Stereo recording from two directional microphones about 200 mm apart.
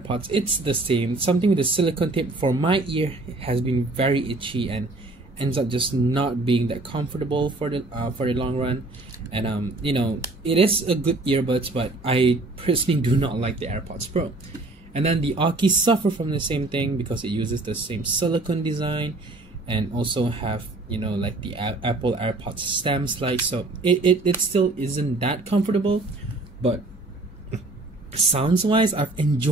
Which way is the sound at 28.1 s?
30° right (ahead or behind).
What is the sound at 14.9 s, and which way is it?
Speech, 30° right (ahead or behind).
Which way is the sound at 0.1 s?
25° right (ahead or behind).